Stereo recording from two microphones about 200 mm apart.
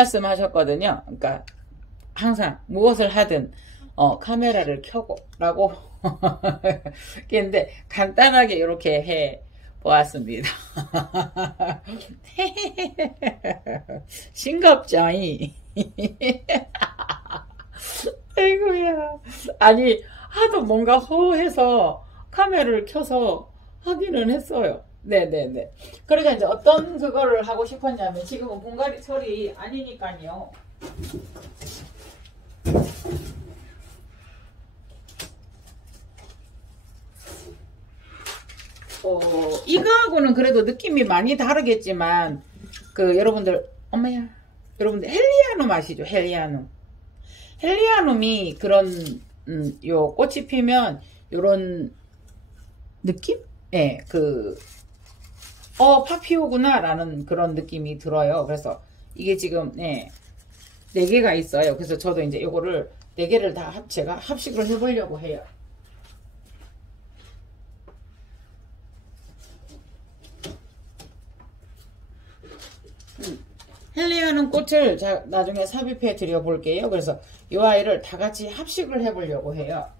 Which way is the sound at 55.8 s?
35° right (ahead or behind).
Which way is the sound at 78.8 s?
35° right (ahead or behind).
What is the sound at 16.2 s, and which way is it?
A woman's voice, 40° right (ahead or behind).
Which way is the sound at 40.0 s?
50° right (ahead or behind).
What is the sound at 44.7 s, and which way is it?
Speech, 40° right (ahead or behind).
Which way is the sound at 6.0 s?
35° right (ahead or behind).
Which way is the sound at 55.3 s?
15° right (ahead or behind).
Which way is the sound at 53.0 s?
40° right (ahead or behind).